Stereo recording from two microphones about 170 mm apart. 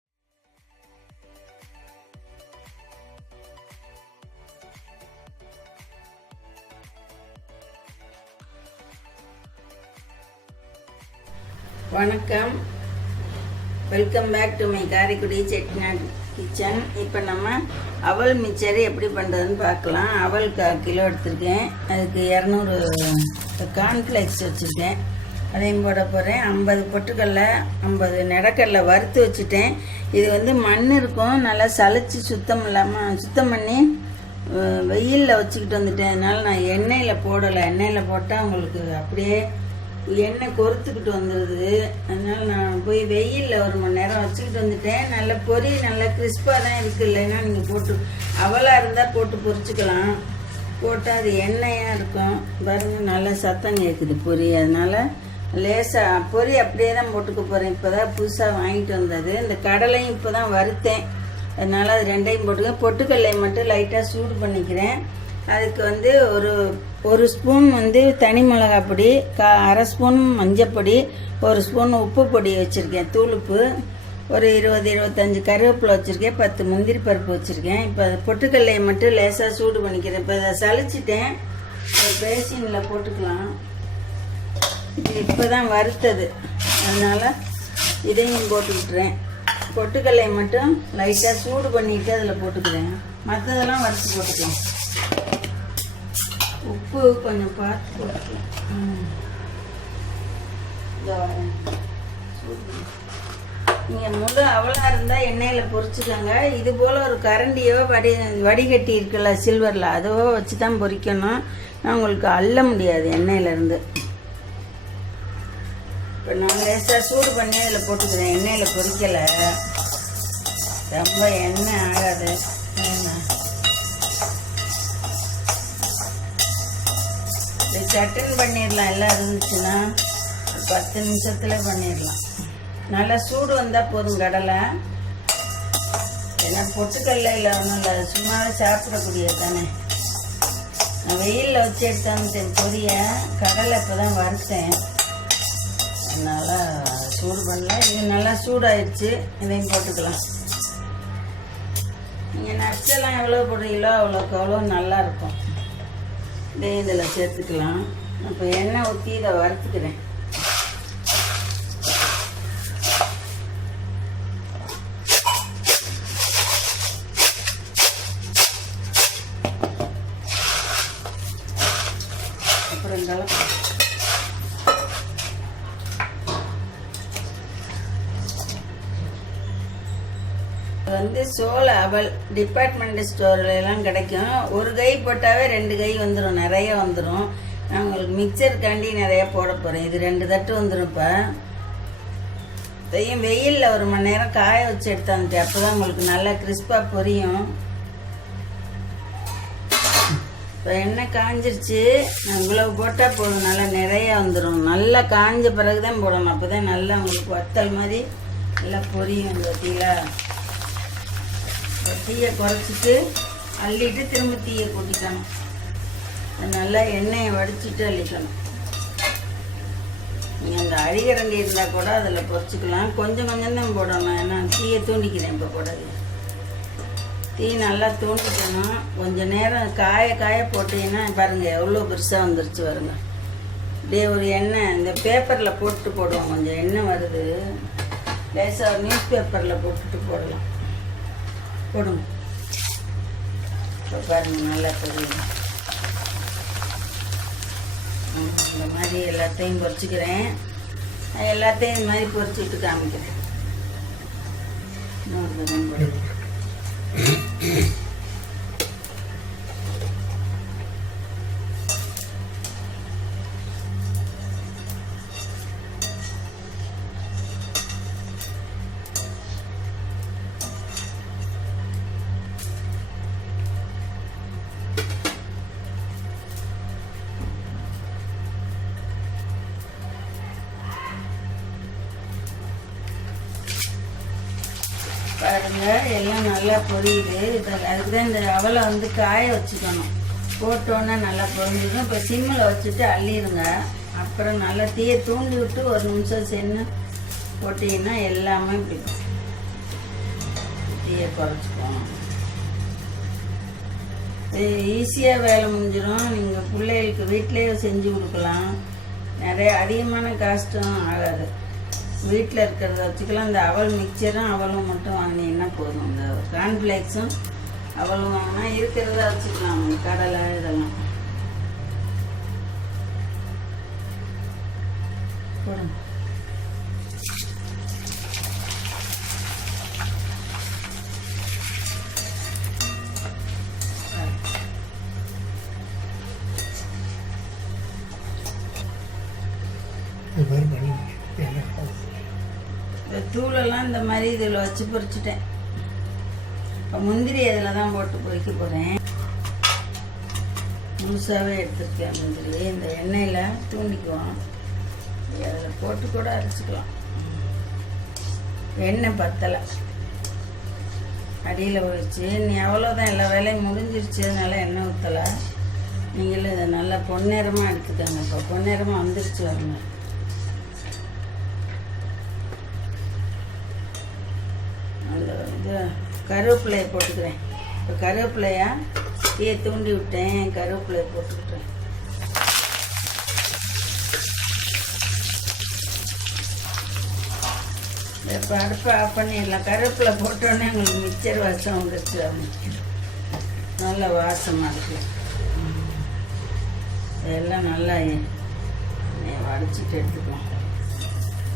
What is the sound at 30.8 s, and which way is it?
A woman's voice, 20° left (ahead or behind).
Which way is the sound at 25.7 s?
60° left (ahead or behind).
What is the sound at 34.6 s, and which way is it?
A woman's voice, 20° left (ahead or behind).